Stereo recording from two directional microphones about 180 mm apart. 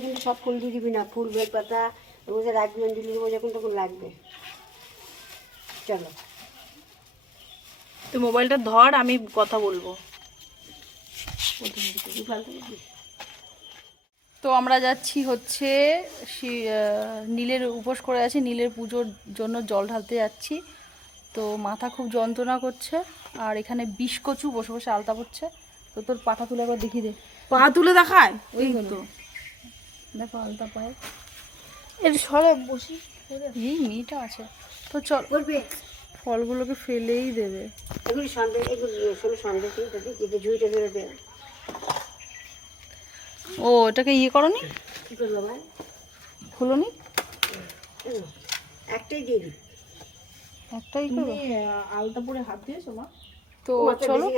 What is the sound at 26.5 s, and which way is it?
Speech, 15° right (ahead or behind).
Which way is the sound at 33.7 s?
Centre (ahead or behind).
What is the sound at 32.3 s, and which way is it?
Speech, 10° left (ahead or behind).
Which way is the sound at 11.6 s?
10° left (ahead or behind).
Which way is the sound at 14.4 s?
Centre (ahead or behind).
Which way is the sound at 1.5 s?
40° right (ahead or behind).